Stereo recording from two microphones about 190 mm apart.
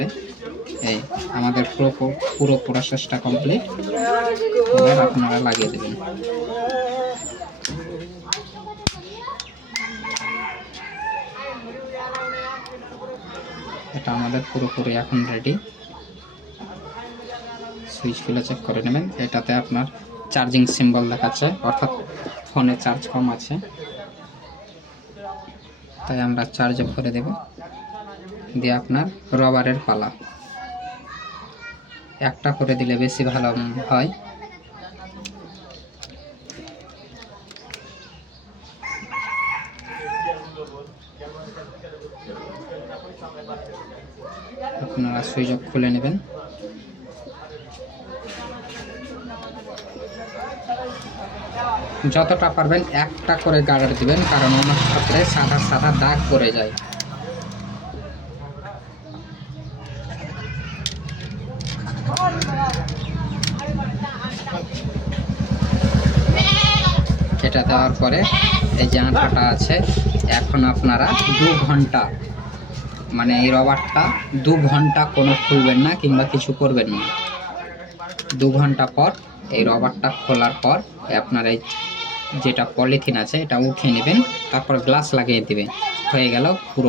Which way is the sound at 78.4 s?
45° left (ahead or behind).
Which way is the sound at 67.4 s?
45° left (ahead or behind).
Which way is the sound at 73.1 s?
55° left (ahead or behind).